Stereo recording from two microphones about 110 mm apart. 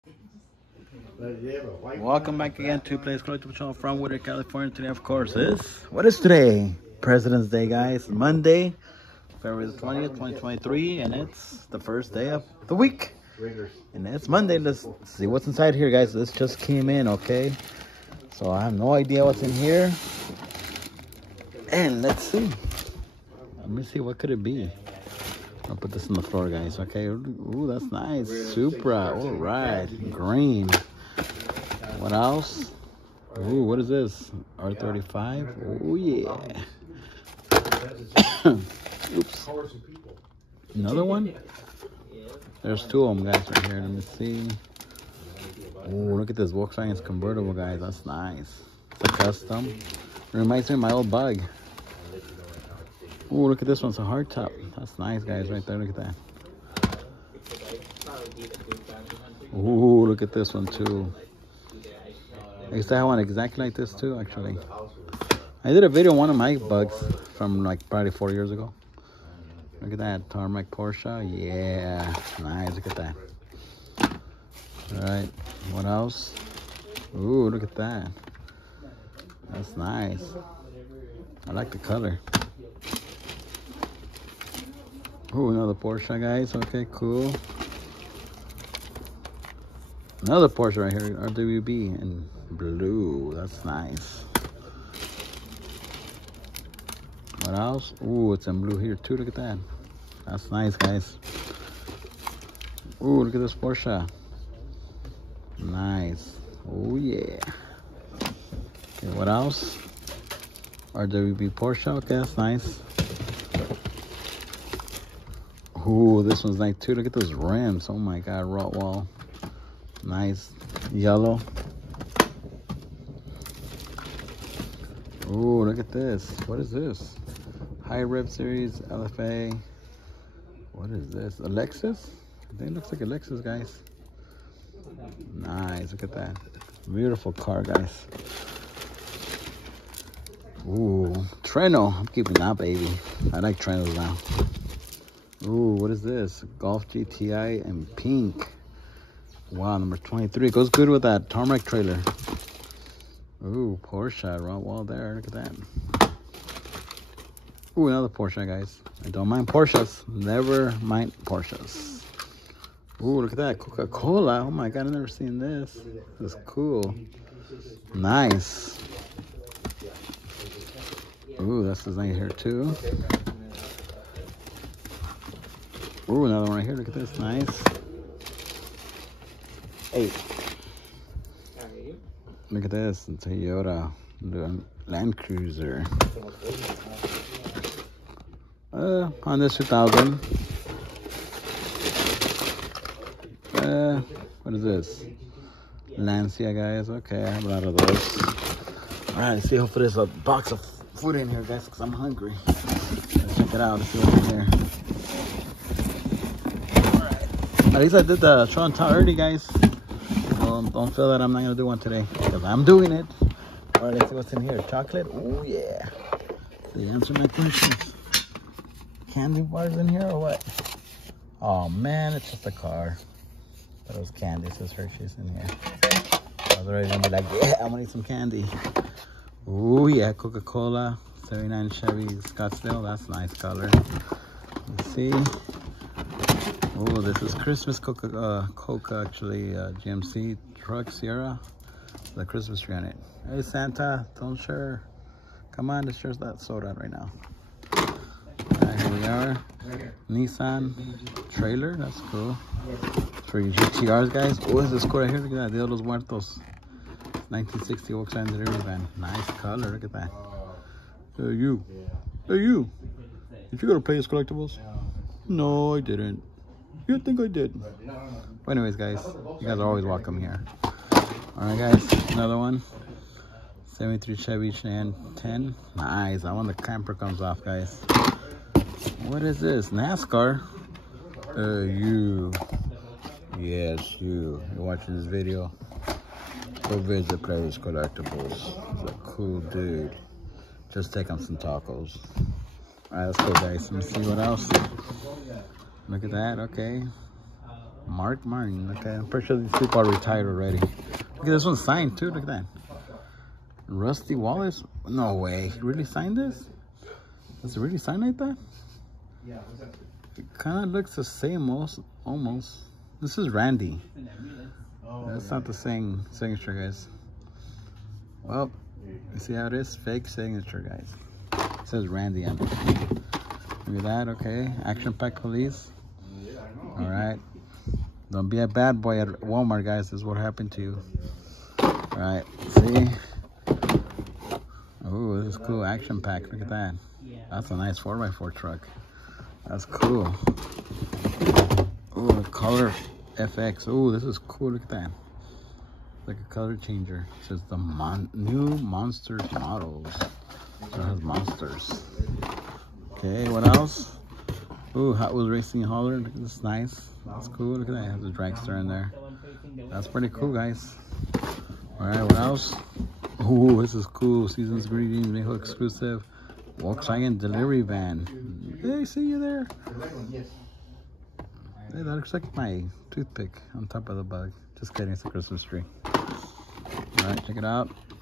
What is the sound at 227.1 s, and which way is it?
Speech, 55° right (ahead or behind).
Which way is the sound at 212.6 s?
50° right (ahead or behind).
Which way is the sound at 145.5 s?
25° right (ahead or behind).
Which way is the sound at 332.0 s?
60° right (ahead or behind).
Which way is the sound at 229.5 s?
55° right (ahead or behind).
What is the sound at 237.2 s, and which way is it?
Speech, 65° right (ahead or behind).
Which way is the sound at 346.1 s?
50° right (ahead or behind).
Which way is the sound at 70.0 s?
40° right (ahead or behind).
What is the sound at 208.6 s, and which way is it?
Speech, 25° right (ahead or behind).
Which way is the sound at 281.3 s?
40° right (ahead or behind).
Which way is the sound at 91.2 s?
45° right (ahead or behind).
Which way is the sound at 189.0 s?
35° right (ahead or behind).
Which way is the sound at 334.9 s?
50° right (ahead or behind).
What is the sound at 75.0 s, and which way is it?
Speech, 50° right (ahead or behind).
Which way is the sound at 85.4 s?
40° right (ahead or behind).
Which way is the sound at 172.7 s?
50° right (ahead or behind).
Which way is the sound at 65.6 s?
50° right (ahead or behind).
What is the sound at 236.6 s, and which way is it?
Beatboxing, 65° right (ahead or behind).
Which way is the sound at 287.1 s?
30° right (ahead or behind).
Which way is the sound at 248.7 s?
Centre (ahead or behind).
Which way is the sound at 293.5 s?
65° right (ahead or behind).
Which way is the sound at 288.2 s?
30° right (ahead or behind).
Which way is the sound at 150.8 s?
35° right (ahead or behind).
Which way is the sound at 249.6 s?
50° right (ahead or behind).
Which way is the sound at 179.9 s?
Centre (ahead or behind).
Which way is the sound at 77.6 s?
40° right (ahead or behind).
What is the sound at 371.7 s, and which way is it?
Speech, 30° right (ahead or behind).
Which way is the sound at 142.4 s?
40° right (ahead or behind).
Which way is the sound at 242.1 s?
35° right (ahead or behind).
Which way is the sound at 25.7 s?
50° right (ahead or behind).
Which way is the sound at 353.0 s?
75° right (ahead or behind).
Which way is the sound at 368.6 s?
30° right (ahead or behind).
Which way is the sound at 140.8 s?
30° right (ahead or behind).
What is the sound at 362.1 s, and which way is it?
Speech, 55° right (ahead or behind).